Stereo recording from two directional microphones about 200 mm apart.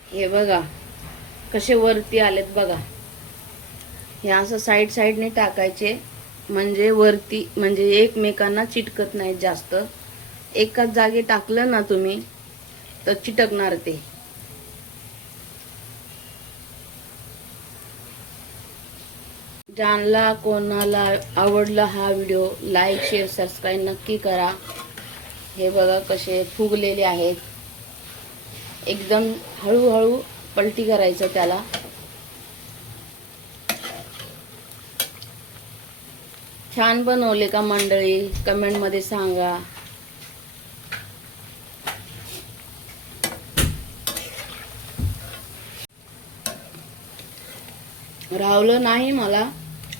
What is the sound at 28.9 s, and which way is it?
A woman's voice, 30° right (ahead or behind).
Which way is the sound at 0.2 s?
35° right (ahead or behind).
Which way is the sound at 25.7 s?
35° right (ahead or behind).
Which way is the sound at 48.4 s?
35° right (ahead or behind).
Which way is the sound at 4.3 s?
40° right (ahead or behind).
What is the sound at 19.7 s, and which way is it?
Speech, 35° right (ahead or behind).